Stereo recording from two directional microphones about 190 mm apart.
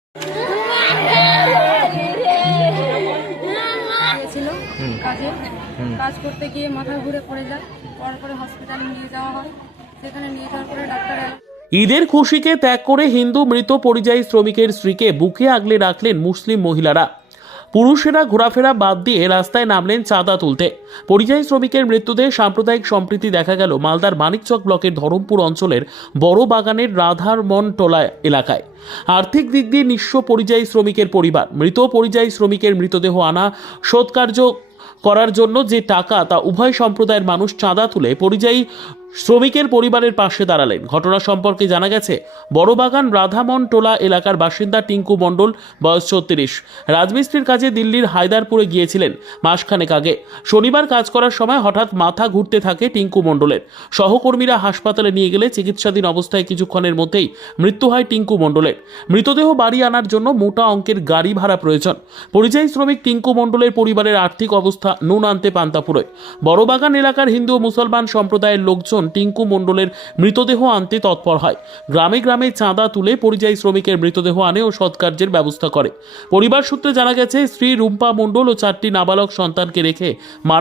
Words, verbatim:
ছিল কাজে কাজ করতে গিয়ে মাথা ঘুরে পড়ে যায়, পর পরে হসপিটালে নিয়ে যাওয়া হয়। সেখানে নিয়ে যাওয়ার পরে ডাক্তার ঈদের খুশিকে ত্যাগ করে হিন্দু মৃত পরিযায়ী শ্রমিকের স্ত্রীকে বুকে আগলে রাখলেন মুসলিম মহিলারা। পুরুষেরা ঘোরাফেরা বাদ দিয়ে রাস্তায় নামলেন চাঁদা তুলতে। পরিযায়ী শ্রমিকের মৃত্যুতে সাম্প্রদায়িক সম্প্রীতি দেখা গেল মালদার মানিকচক ব্লকের ধরমপুর অঞ্চলের বড় বাগানের রাধারমন টোলা এলাকায়। আর্থিক দিক দিয়ে নিঃস্ব পরিযায়ী শ্রমিকের পরিবার মৃত পরিযায়ী শ্রমিকের মৃতদেহ আনা সৎকার্য করার জন্য যে টাকা তা উভয় সম্প্রদায়ের মানুষ চাঁদা তুলে পরিযায়ী শ্রমিকের পরিবারের পাশে দাঁড়ালেন। ঘটনা সম্পর্কে জানা গেছে, বড়বাগান রাধামন টোলা এলাকার বাসিন্দা টিঙ্কু মণ্ডল, বয়স ছত্রিশ, রাজমিস্ত্রির কাজে দিল্লির হায়দারপুরে গিয়েছিলেন মাসখানেক আগে। শনিবার কাজ করার সময় হঠাৎ মাথা ঘুরতে থাকে টিঙ্কু মণ্ডলের। সহকর্মীরা হাসপাতালে নিয়ে গেলে চিকিৎসাধীন অবস্থায় কিছুক্ষণের মধ্যেই মৃত্যু হয় টিঙ্কু মণ্ডলের। মৃতদেহ বাড়ি আনার জন্য মোটা অঙ্কের গাড়ি ভাড়া প্রয়োজন। পরিযায়ী শ্রমিক টিঙ্কু মণ্ডলের পরিবারের আর্থিক অবস্থা নুন আনতে পান্তাপুরোয়। বড়বাগান এলাকার হিন্দু ও মুসলমান সম্প্রদায়ের লোকজন টিঙ্কু মণ্ডলের মৃতদেহ আনতে তৎপর হয়। গ্রামে গ্রামে চাঁদা তুলে পরিযায়ী শ্রমিকের মৃতদেহ আনে ও সৎকার্যের ব্যবস্থা করে। পরিবার সূত্রে জানা গেছে, স্ত্রী রুম্পা মণ্ডল ও চারটি নাবালক সন্তানকে রেখে মারা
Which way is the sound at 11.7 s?
15° right (ahead or behind).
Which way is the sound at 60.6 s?
20° right (ahead or behind).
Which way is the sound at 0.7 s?
25° left (ahead or behind).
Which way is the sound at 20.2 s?
20° right (ahead or behind).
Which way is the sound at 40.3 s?
20° right (ahead or behind).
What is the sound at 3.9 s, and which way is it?
Chatter, 25° left (ahead or behind).